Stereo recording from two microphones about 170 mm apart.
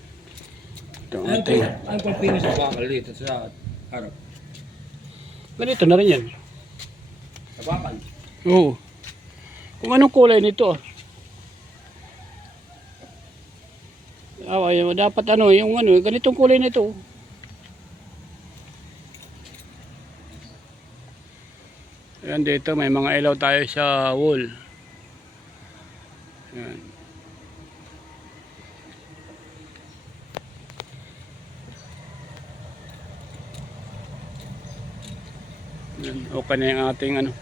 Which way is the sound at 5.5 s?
40° right (ahead or behind).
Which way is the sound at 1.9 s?
70° right (ahead or behind).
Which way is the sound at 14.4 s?
40° right (ahead or behind).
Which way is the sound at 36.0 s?
10° right (ahead or behind).